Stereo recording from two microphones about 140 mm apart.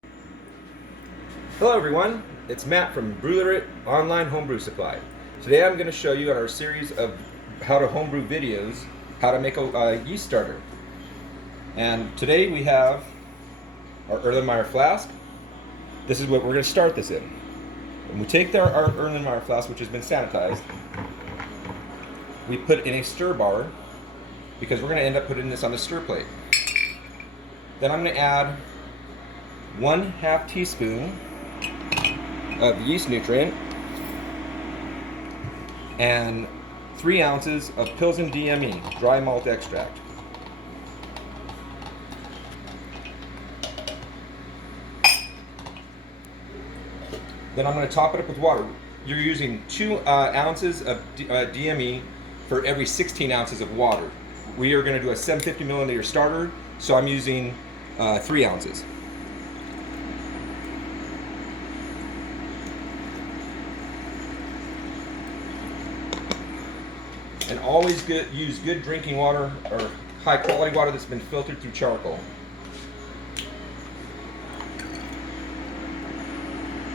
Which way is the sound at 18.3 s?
55° right (ahead or behind).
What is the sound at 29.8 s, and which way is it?
Speech, 60° right (ahead or behind).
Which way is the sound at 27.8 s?
55° right (ahead or behind).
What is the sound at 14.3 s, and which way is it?
Speech, 50° right (ahead or behind).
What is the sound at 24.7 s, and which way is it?
A man's voice, 50° right (ahead or behind).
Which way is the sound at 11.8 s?
55° right (ahead or behind).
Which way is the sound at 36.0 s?
70° right (ahead or behind).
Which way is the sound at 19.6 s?
60° right (ahead or behind).